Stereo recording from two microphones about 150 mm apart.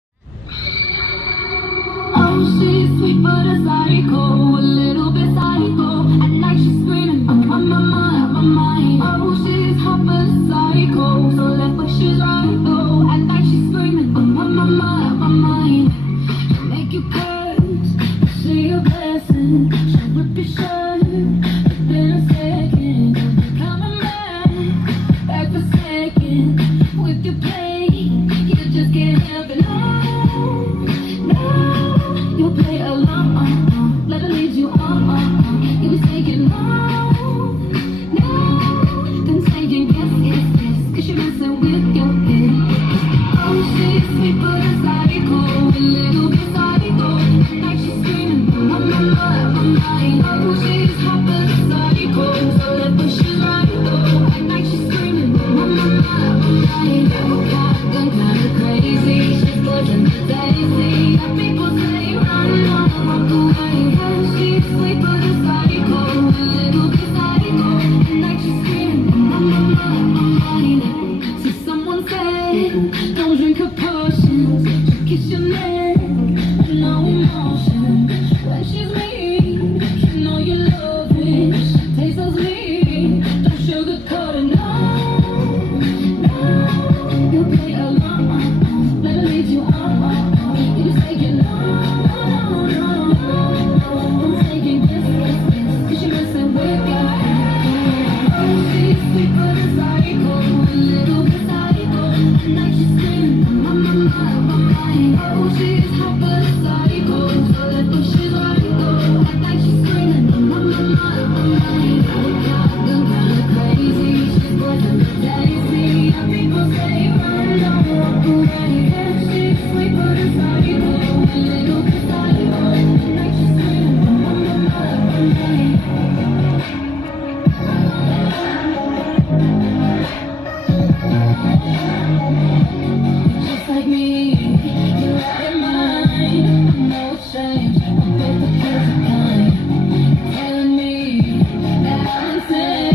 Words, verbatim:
Oh, she's sweet but a psycho, a little bit psycho. At night she's screaming, I'm on my mind, my mind. Oh, she's hot but a psycho, so left but she's right though. At night she's screaming, I'm on my mind, my mind. She'll make you curse, say your blessing. She'll rip your shirt, within a second. You'll be coming back, back for second. With your play, you just can't help it. No, no, you'll play along, uh, uh, let her lead you on, uh, uh. You'll be saying no, no, then saying yes, yes, yes, cause you're messing with your head. Oh, she's sweet but a psycho, a little bit psycho. At night she's screaming, I'm on my mind, my mind. Oh, she's hot but a psycho, so left but she's right though. At night she's screaming, I'm on my mind, my mind. Oh, God, gone kinda crazy, she's buzzing the daisy. Got people say run, run, walk away. Oh, she's sweet but a psycho, a little bit psycho. At night she's screaming, I'm on my mind, my mind. See, someone said, don't drink her potions, she'll kiss your neck, no emotion. When she's mean, you know you love it, she tastes so sweet, don't sugarcoat it, no, no. You'll play along, let her lead you on, you just take it, no, no, no, no. I'm saying yes, yes, yes, cause you're messing with God. Oh, she's sweet but a psycho, a little bit psycho. At night she's screaming, I'm on my mind, my mind. Oh, she's hot but a psycho, so left but she's right though. At night she's screaming, I'm on my mind, my mind. Oh, God, gone kinda crazy, she's buzzing the daisy. And people say run, don't walk away. Yeah, she's sweet but a psycho, a little bit psycho. At night she's screaming, I'm on my mind, my mind. Just like me, you're out of mind, no change, I'm both the perfect kind. Telling me that I'm insane.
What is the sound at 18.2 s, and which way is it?
Music, 35° left (ahead or behind).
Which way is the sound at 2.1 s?
25° left (ahead or behind).